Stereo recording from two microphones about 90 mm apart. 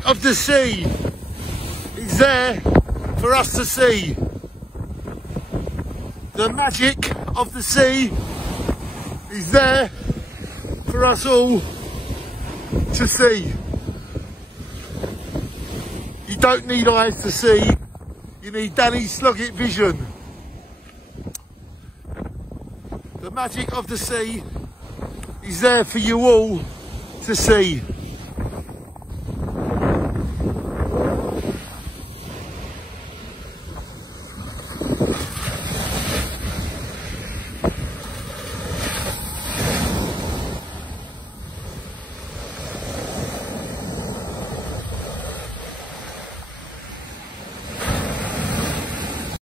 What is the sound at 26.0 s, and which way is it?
Speech, 10° left (ahead or behind).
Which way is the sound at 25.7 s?
20° left (ahead or behind).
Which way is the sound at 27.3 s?
Centre (ahead or behind).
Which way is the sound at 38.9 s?
15° right (ahead or behind).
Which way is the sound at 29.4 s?
15° right (ahead or behind).